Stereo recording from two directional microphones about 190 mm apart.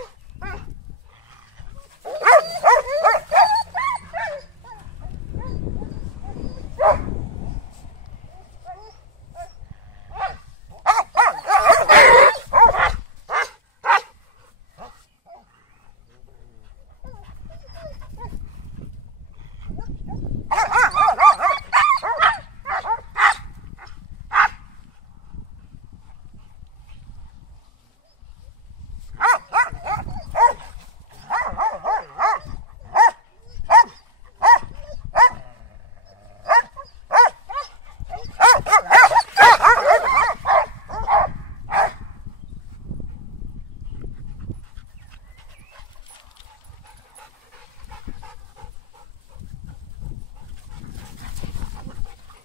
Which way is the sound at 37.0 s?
10° right (ahead or behind).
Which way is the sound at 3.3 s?
45° right (ahead or behind).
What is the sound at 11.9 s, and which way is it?
Dog, 50° right (ahead or behind).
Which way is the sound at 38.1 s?
25° right (ahead or behind).